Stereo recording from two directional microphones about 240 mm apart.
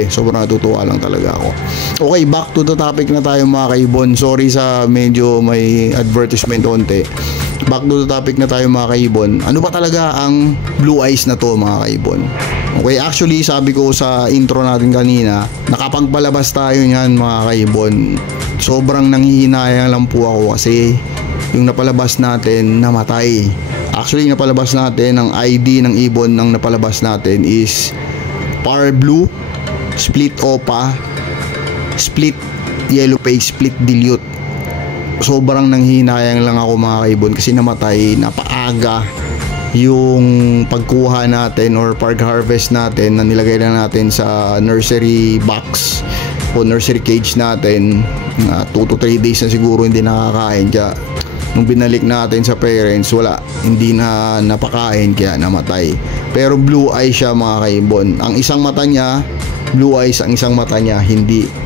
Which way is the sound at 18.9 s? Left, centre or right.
Left.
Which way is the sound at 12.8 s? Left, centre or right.
Left.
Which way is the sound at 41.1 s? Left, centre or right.
Left.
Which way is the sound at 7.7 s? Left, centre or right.
Left.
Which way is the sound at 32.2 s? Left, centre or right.
Left.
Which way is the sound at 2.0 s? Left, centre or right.
Left.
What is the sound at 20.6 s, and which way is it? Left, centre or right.
Speech, left.